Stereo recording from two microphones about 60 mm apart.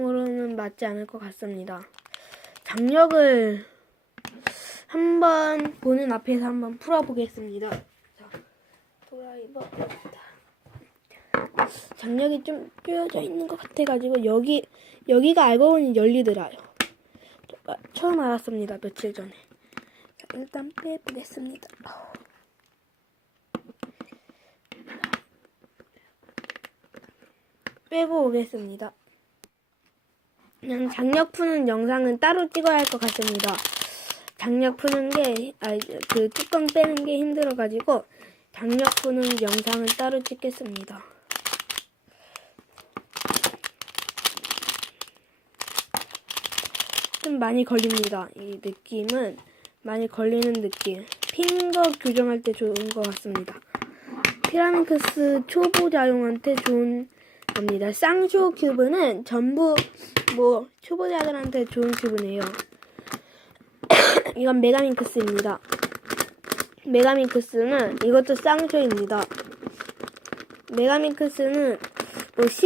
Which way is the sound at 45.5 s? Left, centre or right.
Left.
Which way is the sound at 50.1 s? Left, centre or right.
Right.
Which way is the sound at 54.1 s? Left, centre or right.
Centre.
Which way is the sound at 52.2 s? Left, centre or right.
Right.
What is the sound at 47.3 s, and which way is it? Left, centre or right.
Speech, right.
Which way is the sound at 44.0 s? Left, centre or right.
Centre.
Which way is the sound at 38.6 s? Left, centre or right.
Left.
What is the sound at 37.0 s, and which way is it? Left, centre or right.
Speech, right.